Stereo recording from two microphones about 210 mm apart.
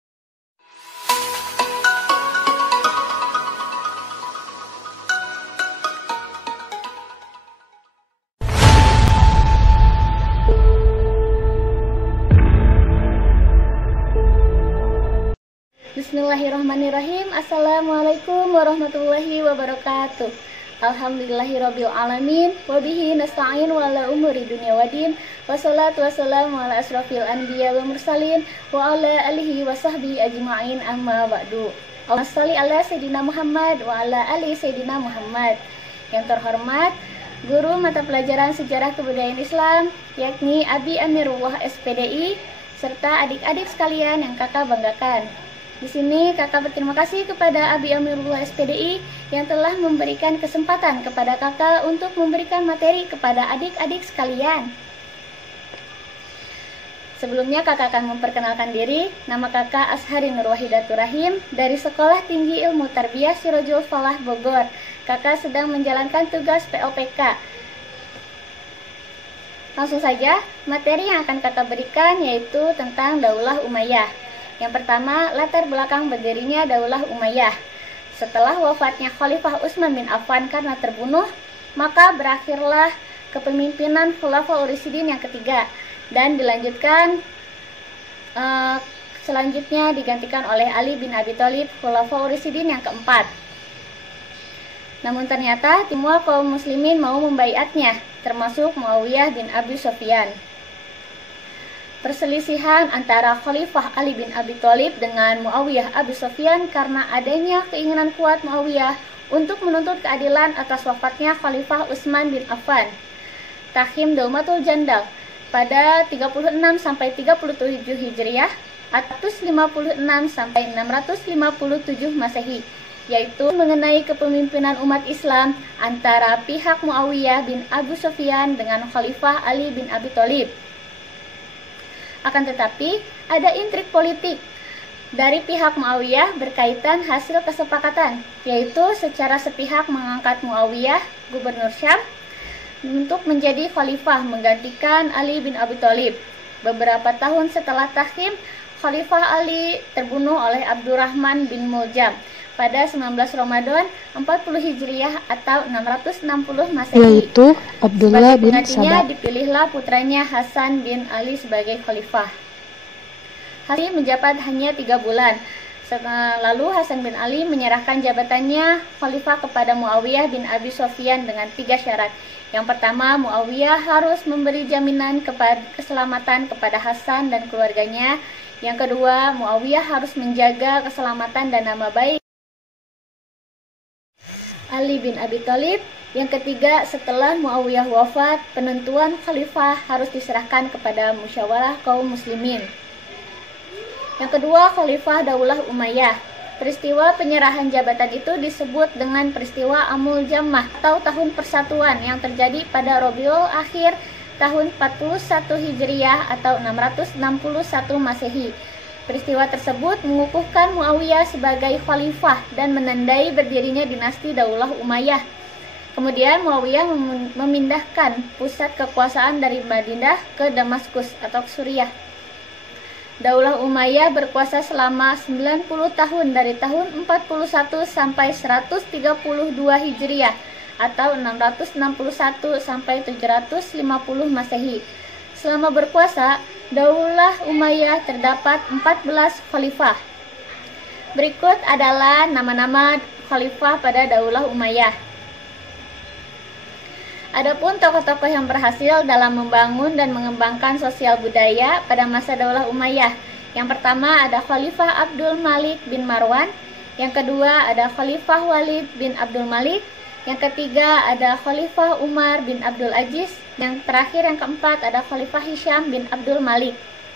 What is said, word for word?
Bismillahirrahmanirrahim. Assalamualaikum warahmatullahi wabarakatuh. Alhamdulillahirrabbilalamin. Wabihi nasta'in wala umuri dunia wadin. Wassalatu wassalamu ala asrafil anbiya wa mursalin wa ala alihi wa sahbihi ajma'in amma ba'du. Allahumma sholli ala Sayyidina Muhammad wa ala ali Sayyidina Muhammad. Yang terhormat Guru Mata Pelajaran Sejarah Kebudayaan Islam, yakni Abi Amirullah S P D I, serta adik-adik sekalian yang kakak banggakan. Di sini kakak berterima kasih kepada Abi Amirullah S P D I yang telah memberikan kesempatan kepada kakak untuk memberikan materi kepada adik-adik sekalian. Sebelumnya kakak akan memperkenalkan diri. Nama kakak Ashari Nur Wahidatur Rahim dari Sekolah Tinggi Ilmu Tarbiyah Sirojul Falah Bogor. Kakak sedang menjalankan tugas P O P K. Langsung saja, materi yang akan kakak berikan yaitu tentang Daulah Umayyah. Yang pertama, latar belakang berdirinya Daulah Umayyah. Setelah wafatnya Khalifah Utsman bin Affan karena terbunuh, maka berakhirlah kepemimpinan Khulafaur Rasyidin yang ketiga dan dilanjutkan uh, selanjutnya digantikan oleh Ali bin Abi Thalib, Khulafaur Rasyidin yang keempat. Namun ternyata semua kaum muslimin mau membaiatnya, termasuk Muawiyah bin Abi Sufyan. Perselisihan antara Khalifah Ali bin Abi Thalib dengan Muawiyah Abi Sufyan karena adanya keinginan kuat Muawiyah untuk menuntut keadilan atas wafatnya Khalifah Utsman bin Affan. Takhim Daumatul Jandal pada tiga puluh enam sampai tiga puluh tujuh Hijriah, empat ratus lima puluh enam sampai enam ratus lima puluh tujuh Masehi, yaitu mengenai kepemimpinan umat Islam antara pihak Muawiyah bin Abu Sufyan dengan Khalifah Ali bin Abi Thalib. Akan tetapi, ada intrik politik dari pihak Muawiyah berkaitan hasil kesepakatan, yaitu secara sepihak mengangkat Muawiyah, Gubernur Syam, untuk menjadi khalifah menggantikan Ali bin Abi Thalib. Beberapa tahun setelah takhim, Khalifah Ali terbunuh oleh Abdurrahman bin Muljam pada sembilan belas Ramadan empat puluh Hijriah atau enam ratus enam puluh Masehi. Yaitu Abdullah bin Sabah. Dipilihlah putranya Hasan bin Ali sebagai khalifah. Hasan menjabat hanya tiga bulan. Lalu Hasan bin Ali menyerahkan jabatannya khalifah kepada Muawiyah bin Abi Sufyan dengan tiga syarat. Yang pertama, Muawiyah harus memberi jaminan kepada keselamatan kepada Hasan dan keluarganya. Yang kedua, Muawiyah harus menjaga keselamatan dan nama baik Ali bin Abi Thalib. Yang ketiga, setelah Muawiyah wafat, penentuan khalifah harus diserahkan kepada musyawarah kaum muslimin. Yang kedua, Khalifah Daulah Umayyah. Peristiwa penyerahan jabatan itu disebut dengan peristiwa Amul Jammah atau tahun persatuan yang terjadi pada Rabiul Akhir tahun empat puluh satu Hijriah atau enam ratus enam puluh satu Masehi. Peristiwa tersebut mengukuhkan Muawiyah sebagai khalifah dan menandai berdirinya dinasti Daulah Umayyah. Kemudian Muawiyah memindahkan pusat kekuasaan dari Madinah ke Damaskus atau Suriah. Daulah Umayyah berkuasa selama sembilan puluh tahun dari tahun empat puluh satu sampai seratus tiga puluh dua Hijriah atau enam ratus enam puluh satu sampai tujuh ratus lima puluh Masehi. Selama berkuasa, Daulah Umayyah terdapat empat belas khalifah. Berikut adalah nama-nama khalifah pada Daulah Umayyah. Adapun tokoh-tokoh yang berhasil dalam membangun dan mengembangkan sosial budaya pada masa Daulah Umayyah. Yang pertama ada Khalifah Abdul Malik bin Marwan. Yang kedua ada Khalifah Walid bin Abdul Malik. Yang ketiga ada Khalifah Umar bin Abdul Aziz. Yang terakhir yang keempat ada Khalifah Hisham bin Abdul Malik.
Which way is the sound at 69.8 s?
20° right (ahead or behind).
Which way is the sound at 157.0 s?
20° left (ahead or behind).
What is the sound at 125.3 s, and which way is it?
A child's voice, 20° right (ahead or behind).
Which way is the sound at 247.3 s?
20° right (ahead or behind).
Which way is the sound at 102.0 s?
15° right (ahead or behind).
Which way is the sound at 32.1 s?
20° right (ahead or behind).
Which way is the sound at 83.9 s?
20° right (ahead or behind).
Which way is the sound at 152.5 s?
15° right (ahead or behind).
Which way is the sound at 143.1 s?
15° right (ahead or behind).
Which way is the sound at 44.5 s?
20° right (ahead or behind).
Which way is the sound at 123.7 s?
20° right (ahead or behind).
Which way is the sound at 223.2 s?
20° right (ahead or behind).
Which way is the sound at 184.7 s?
20° right (ahead or behind).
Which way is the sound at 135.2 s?
20° right (ahead or behind).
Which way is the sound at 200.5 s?
20° right (ahead or behind).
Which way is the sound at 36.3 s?
20° right (ahead or behind).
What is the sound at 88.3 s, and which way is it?
A woman's voice, 20° right (ahead or behind).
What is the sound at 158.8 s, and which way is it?
A woman's voice, 20° right (ahead or behind).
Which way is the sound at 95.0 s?
20° right (ahead or behind).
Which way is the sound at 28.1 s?
20° right (ahead or behind).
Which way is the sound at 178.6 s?
20° right (ahead or behind).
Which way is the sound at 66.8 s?
20° right (ahead or behind).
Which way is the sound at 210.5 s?
20° right (ahead or behind).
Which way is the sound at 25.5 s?
20° right (ahead or behind).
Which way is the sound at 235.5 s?
20° right (ahead or behind).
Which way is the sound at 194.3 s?
20° right (ahead or behind).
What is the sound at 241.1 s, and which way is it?
A woman's voice, 20° right (ahead or behind).